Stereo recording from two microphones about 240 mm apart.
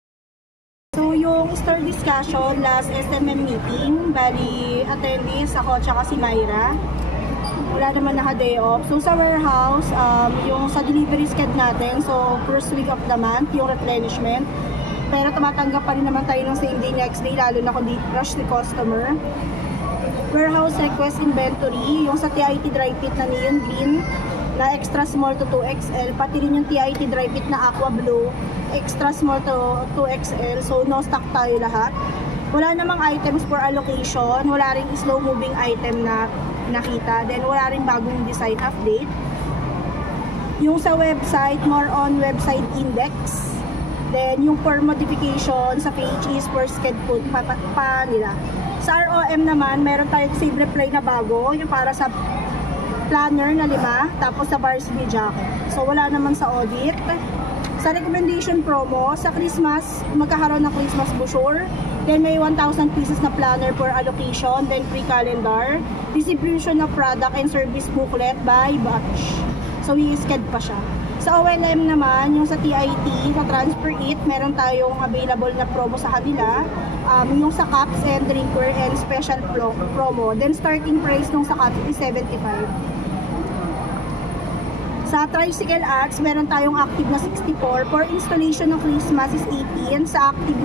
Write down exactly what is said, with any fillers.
So yung store discussion last S M M meeting, bali attendees ako tsaka si Myra. Wala naman naka-day off. So sa warehouse, um, yung sa delivery schedule natin, so first week of the month, yung replenishment. Pero tumatanggap pa rin naman tayo ng same day, next day, lalo na kung di rush the customer. Warehouse request inventory, yung sa T I T dry fit na neon green, na extra small to two X L, pati rin yung T I T dry fit na aqua blue, extra small to two X L, so no stock tayo lahat. Wala namang items for allocation, wala rin slow moving item na nakita, then wala rin bagong design update. Yung sa website, more on website index, then yung for modification sa page is for schedule pa, pa, pa nila. Sa R O M naman, meron tayong save reply na bago, yung para sa planner na lima, tapos sa varsity jacket. So wala naman sa audit. Sa recommendation promo, sa Christmas, magkakaroon ng Christmas brochure. Then may one thousand pieces na planner for allocation, then free calendar, distribution of product and service booklet by batch. So i-schedule pa siya. Sa O L M naman, yung sa T I T, sa Transfer It, meron tayong available na promo sa kanila. Um, yung sa cups and drinkware and special pro promo. Then starting price nung sa cups is seventy-five. Sa tricycle ads, meron tayong active na sixty-four. For installation ng Christmas is eighteen. Sa active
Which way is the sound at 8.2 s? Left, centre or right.
Centre.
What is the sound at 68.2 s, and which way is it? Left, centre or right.
A woman's voice, centre.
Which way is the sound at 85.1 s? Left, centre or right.
Centre.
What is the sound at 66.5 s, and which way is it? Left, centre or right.
Speech, centre.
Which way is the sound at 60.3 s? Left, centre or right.
Centre.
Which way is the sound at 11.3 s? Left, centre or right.
Centre.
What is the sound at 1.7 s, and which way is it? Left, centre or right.
A woman's voice, centre.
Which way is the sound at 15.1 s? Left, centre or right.
Right.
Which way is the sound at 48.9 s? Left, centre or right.
Centre.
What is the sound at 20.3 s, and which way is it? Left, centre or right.
Speech, centre.